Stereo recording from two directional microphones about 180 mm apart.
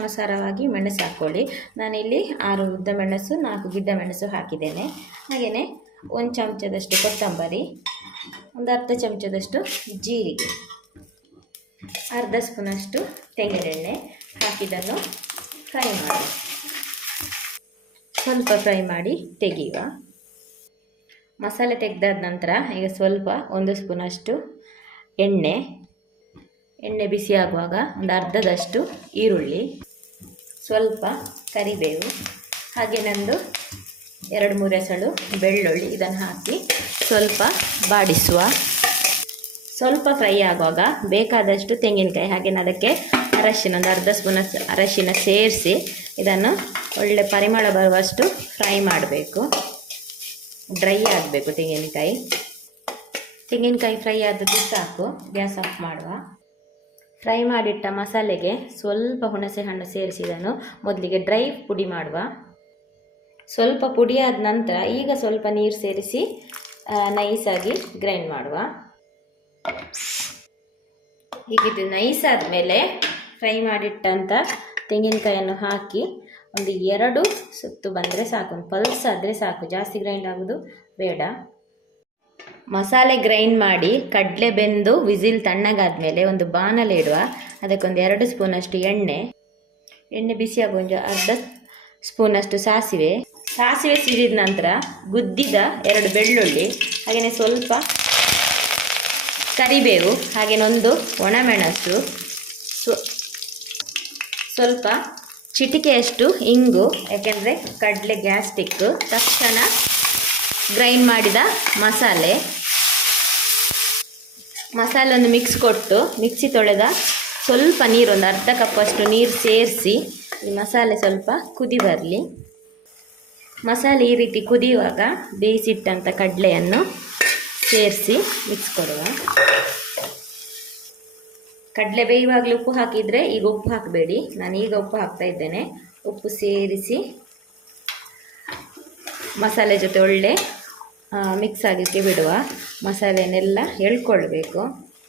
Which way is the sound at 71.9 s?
55° left (ahead or behind).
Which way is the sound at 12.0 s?
60° right (ahead or behind).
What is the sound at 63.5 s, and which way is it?
A woman's voice, 30° left (ahead or behind).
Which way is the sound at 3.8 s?
55° right (ahead or behind).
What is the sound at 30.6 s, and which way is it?
A woman's voice, 50° right (ahead or behind).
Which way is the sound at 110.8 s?
50° right (ahead or behind).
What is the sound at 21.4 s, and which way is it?
A woman's voice, 55° right (ahead or behind).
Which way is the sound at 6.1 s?
45° right (ahead or behind).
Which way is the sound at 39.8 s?
40° right (ahead or behind).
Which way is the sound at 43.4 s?
40° right (ahead or behind).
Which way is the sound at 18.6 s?
45° right (ahead or behind).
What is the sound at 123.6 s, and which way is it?
Speech, 50° right (ahead or behind).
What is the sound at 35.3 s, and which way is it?
Speech, 10° left (ahead or behind).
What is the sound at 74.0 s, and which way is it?
A woman's voice, 25° left (ahead or behind).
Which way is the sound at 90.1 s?
50° right (ahead or behind).